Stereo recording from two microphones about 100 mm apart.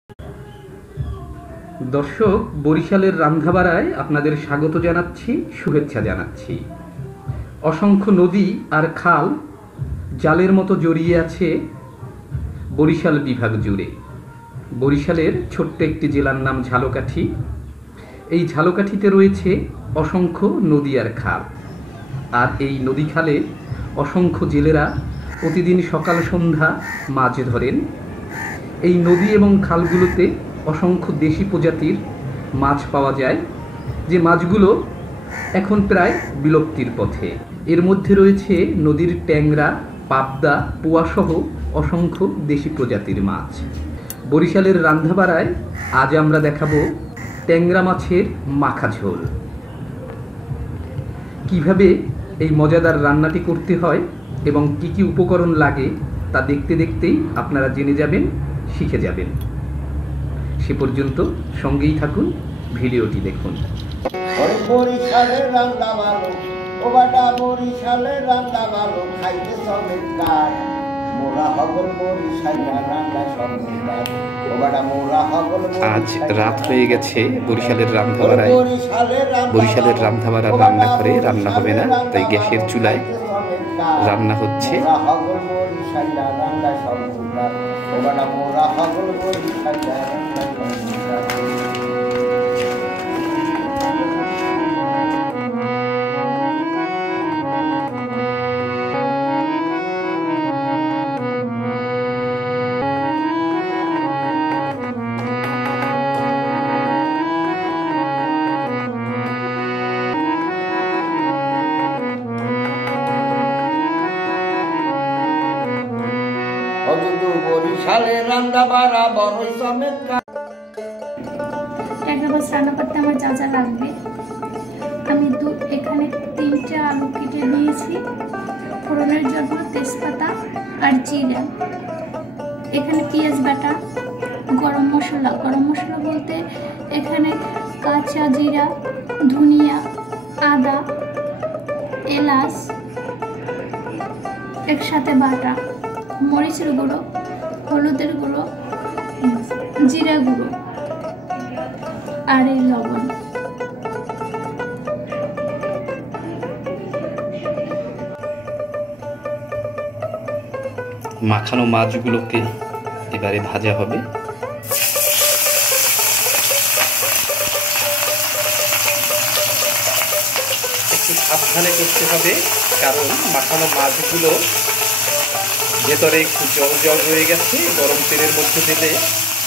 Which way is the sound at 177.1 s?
Centre (ahead or behind).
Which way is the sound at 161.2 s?
5° left (ahead or behind).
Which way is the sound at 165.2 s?
Centre (ahead or behind).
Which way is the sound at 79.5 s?
20° right (ahead or behind).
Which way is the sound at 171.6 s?
Centre (ahead or behind).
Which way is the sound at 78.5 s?
55° right (ahead or behind).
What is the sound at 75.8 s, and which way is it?
Speech, 20° right (ahead or behind).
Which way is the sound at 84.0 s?
20° right (ahead or behind).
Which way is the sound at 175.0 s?
Centre (ahead or behind).